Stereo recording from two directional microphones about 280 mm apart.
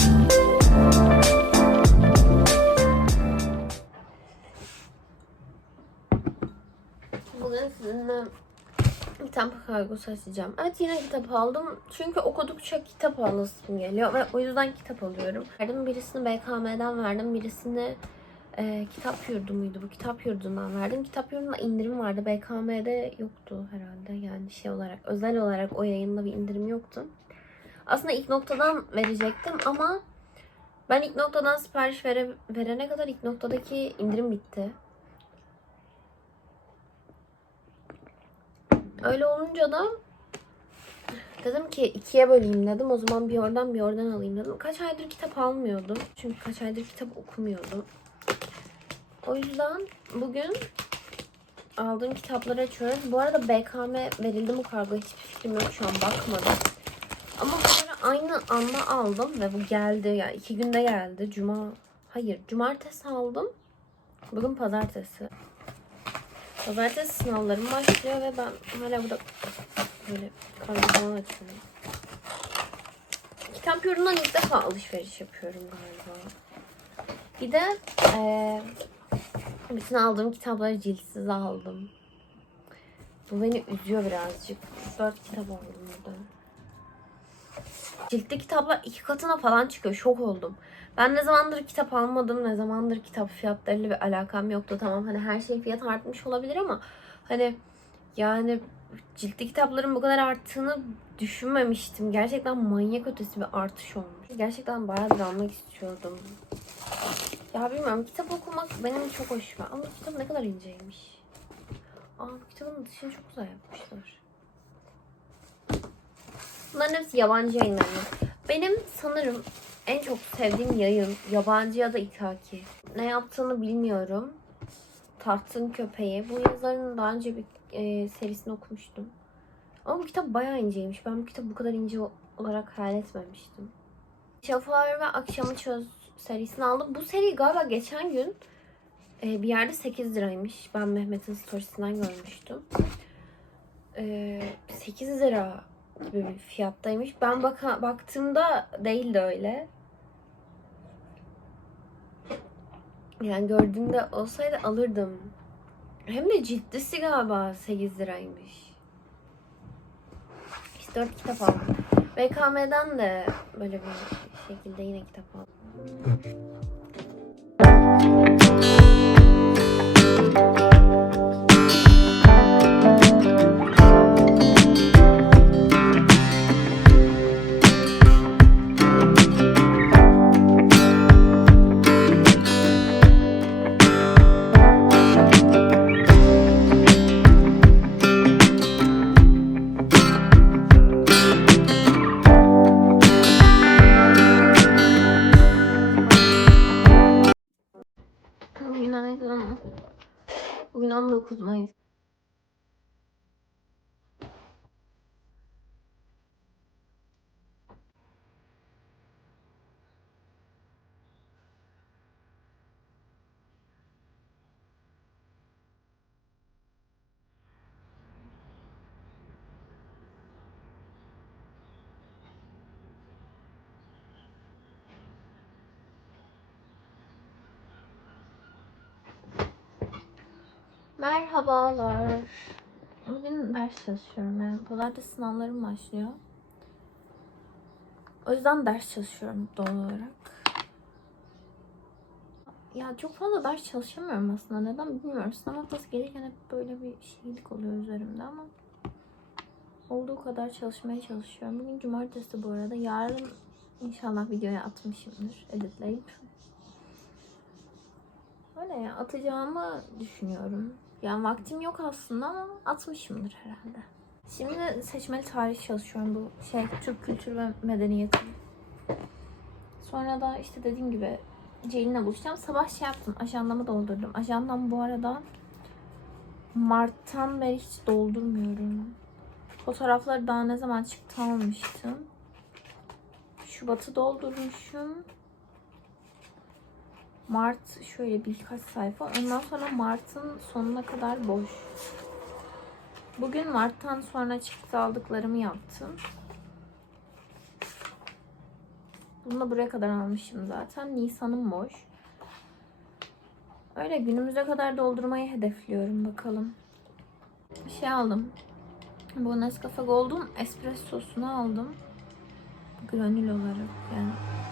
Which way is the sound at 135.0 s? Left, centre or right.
Centre.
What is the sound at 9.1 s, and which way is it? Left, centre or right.
A woman's voice, centre.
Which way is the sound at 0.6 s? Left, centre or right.
Centre.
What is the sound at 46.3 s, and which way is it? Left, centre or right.
Speech, centre.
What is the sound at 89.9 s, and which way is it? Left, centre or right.
A woman's voice, centre.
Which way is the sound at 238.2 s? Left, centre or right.
Centre.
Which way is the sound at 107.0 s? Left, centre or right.
Left.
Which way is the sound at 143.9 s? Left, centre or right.
Centre.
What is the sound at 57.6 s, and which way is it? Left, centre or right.
Zipper, centre.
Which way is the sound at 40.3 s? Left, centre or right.
Centre.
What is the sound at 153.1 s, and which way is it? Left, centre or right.
A woman's voice, centre.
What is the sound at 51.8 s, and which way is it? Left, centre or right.
Speech, centre.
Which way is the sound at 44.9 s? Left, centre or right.
Centre.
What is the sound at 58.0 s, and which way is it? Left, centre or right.
Speech, centre.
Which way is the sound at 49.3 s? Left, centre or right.
Centre.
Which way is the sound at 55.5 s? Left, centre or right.
Left.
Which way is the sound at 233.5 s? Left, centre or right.
Centre.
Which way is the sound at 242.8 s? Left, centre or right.
Centre.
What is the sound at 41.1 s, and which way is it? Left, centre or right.
A woman's voice, centre.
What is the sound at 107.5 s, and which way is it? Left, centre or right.
A woman's voice, centre.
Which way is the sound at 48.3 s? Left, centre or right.
Centre.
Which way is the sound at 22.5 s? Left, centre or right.
Centre.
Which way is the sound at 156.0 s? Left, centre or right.
Centre.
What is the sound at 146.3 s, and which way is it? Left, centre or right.
A woman's voice, centre.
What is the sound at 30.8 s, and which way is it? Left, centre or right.
A woman's voice, centre.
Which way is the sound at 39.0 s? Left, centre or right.
Centre.